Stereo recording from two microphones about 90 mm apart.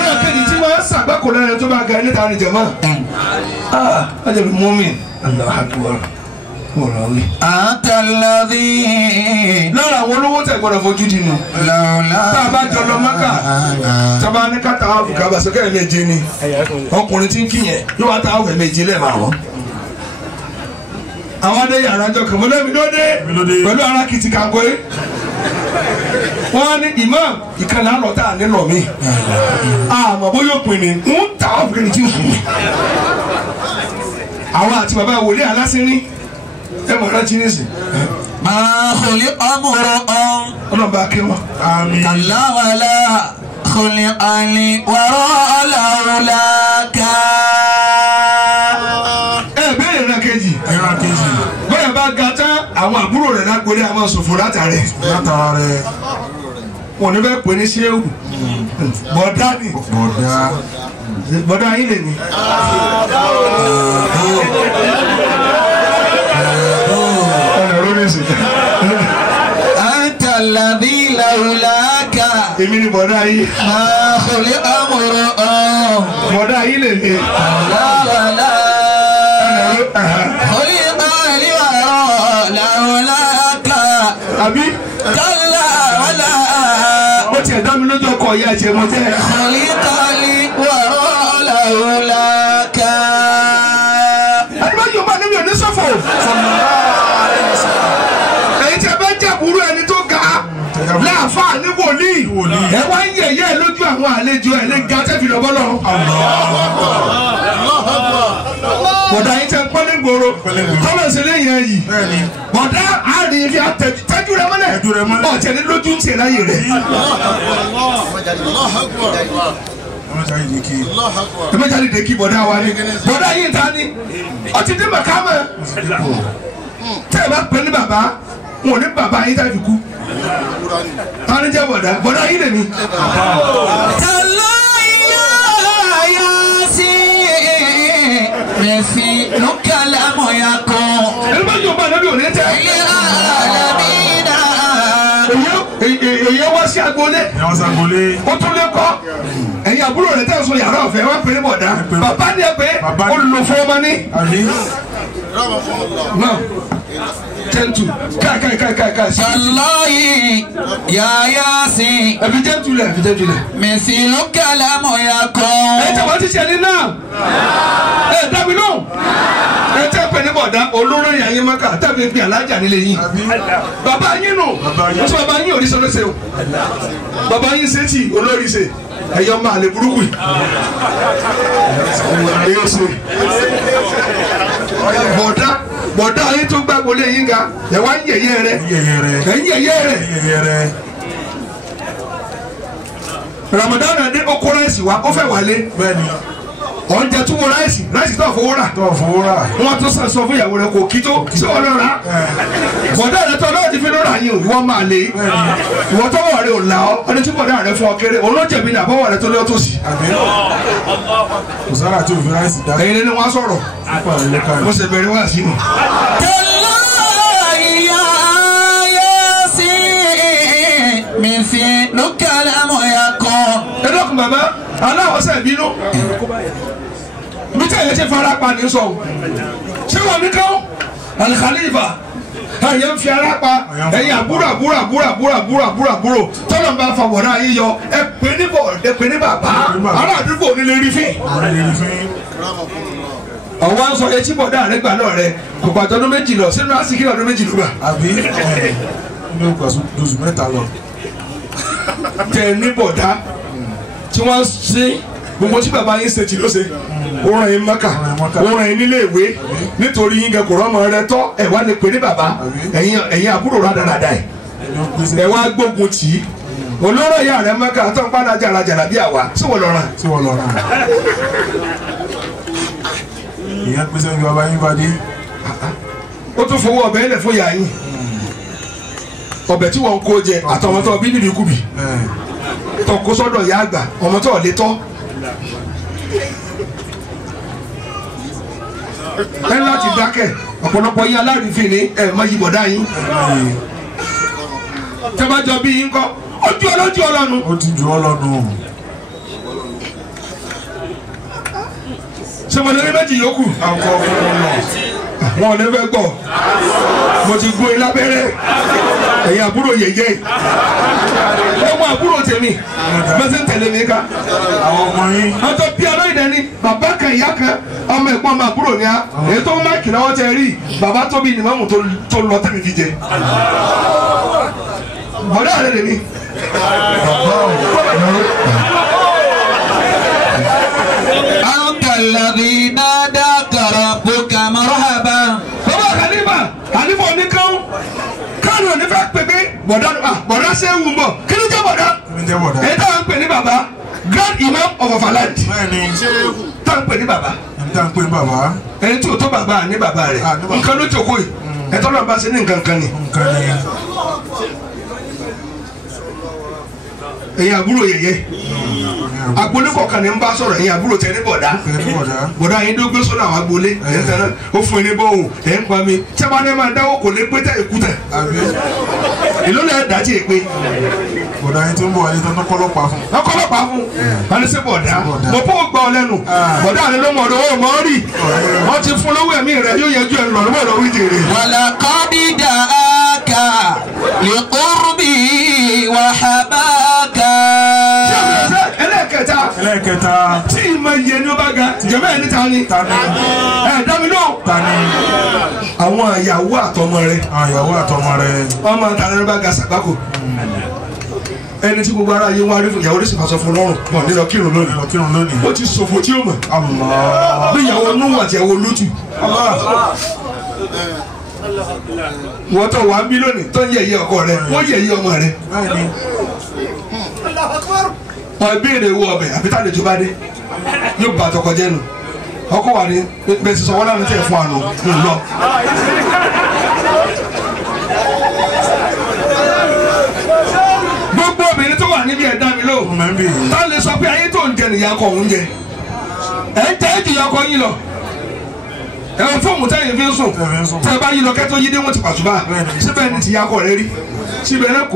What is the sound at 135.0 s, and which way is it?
Music, 35° left (ahead or behind).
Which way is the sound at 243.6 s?
20° left (ahead or behind).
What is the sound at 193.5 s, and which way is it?
A man's voice, 25° left (ahead or behind).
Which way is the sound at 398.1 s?
20° left (ahead or behind).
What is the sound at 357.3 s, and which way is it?
Speech, 10° left (ahead or behind).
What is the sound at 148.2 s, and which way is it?
Music, 35° left (ahead or behind).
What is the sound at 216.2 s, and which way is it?
Music, 20° left (ahead or behind).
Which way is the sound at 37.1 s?
20° left (ahead or behind).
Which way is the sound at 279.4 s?
20° left (ahead or behind).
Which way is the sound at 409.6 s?
20° right (ahead or behind).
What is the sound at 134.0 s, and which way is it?
A man's voice, 30° left (ahead or behind).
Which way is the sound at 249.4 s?
20° left (ahead or behind).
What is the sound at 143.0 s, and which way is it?
Music, 45° left (ahead or behind).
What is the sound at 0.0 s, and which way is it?
Music, 45° left (ahead or behind).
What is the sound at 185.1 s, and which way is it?
A man's voice, 10° right (ahead or behind).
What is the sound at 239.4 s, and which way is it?
Speech, 15° left (ahead or behind).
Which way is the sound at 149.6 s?
30° left (ahead or behind).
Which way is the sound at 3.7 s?
25° left (ahead or behind).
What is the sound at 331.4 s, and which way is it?
Music, 45° left (ahead or behind).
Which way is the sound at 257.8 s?
20° left (ahead or behind).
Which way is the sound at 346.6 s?
10° left (ahead or behind).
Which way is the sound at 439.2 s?
20° left (ahead or behind).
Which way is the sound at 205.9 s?
20° left (ahead or behind).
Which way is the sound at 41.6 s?
25° left (ahead or behind).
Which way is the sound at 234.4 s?
Centre (ahead or behind).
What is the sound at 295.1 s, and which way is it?
Speech, 20° left (ahead or behind).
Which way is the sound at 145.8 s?
35° left (ahead or behind).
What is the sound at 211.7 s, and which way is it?
A man's voice, 20° left (ahead or behind).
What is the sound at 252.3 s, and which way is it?
A man's voice, 20° left (ahead or behind).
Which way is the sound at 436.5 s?
20° left (ahead or behind).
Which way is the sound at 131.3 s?
20° left (ahead or behind).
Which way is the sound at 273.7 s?
20° left (ahead or behind).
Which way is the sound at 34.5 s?
20° left (ahead or behind).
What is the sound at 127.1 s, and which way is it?
A man's voice, 20° left (ahead or behind).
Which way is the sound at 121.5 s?
25° left (ahead or behind).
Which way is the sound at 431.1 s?
20° left (ahead or behind).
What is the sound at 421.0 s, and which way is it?
A man's voice, 20° left (ahead or behind).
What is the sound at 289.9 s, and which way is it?
Speech, 25° left (ahead or behind).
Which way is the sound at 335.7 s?
45° left (ahead or behind).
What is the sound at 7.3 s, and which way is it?
A man's voice, 20° left (ahead or behind).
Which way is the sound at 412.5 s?
20° left (ahead or behind).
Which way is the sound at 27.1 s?
20° left (ahead or behind).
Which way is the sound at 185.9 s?
5° left (ahead or behind).